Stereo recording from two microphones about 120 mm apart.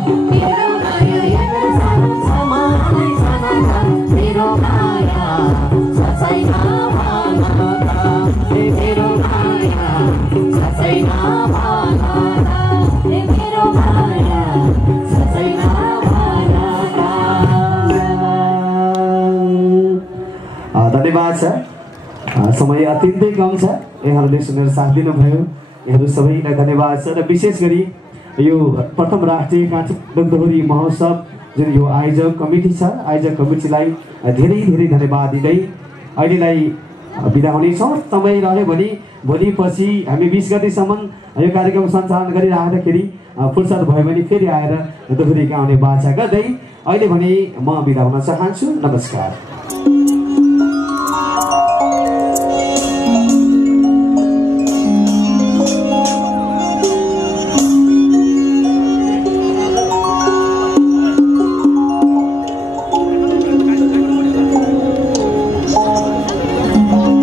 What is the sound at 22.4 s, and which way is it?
A man's voice, 45° right (ahead or behind).